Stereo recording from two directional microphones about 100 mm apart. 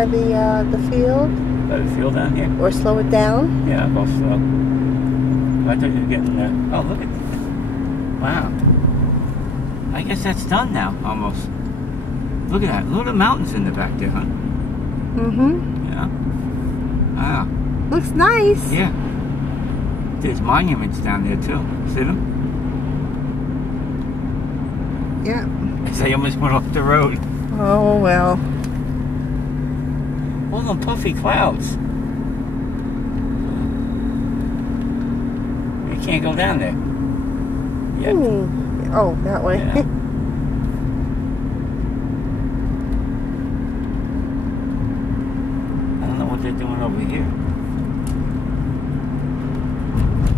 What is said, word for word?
The uh, the field. Oh, the field down here. Or slow it down. Yeah, go slow. I thought you were getting there. Oh, look at that. Wow. I guess that's done now, almost. Look at that. Look at the mountains in the back there, huh? Mm-hmm. Yeah. Wow. Looks nice. Yeah. There's monuments down there too. See them? Yeah. They almost went off the road. Oh well. All them puffy clouds. You can't go down there. Yet. Mm. Oh, that way. Yeah. I don't know what they're doing over here.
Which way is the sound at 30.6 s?
20° left (ahead or behind).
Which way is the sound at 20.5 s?
25° left (ahead or behind).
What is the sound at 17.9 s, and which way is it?
Speech, 10° right (ahead or behind).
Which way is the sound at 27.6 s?
10° left (ahead or behind).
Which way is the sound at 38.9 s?
10° right (ahead or behind).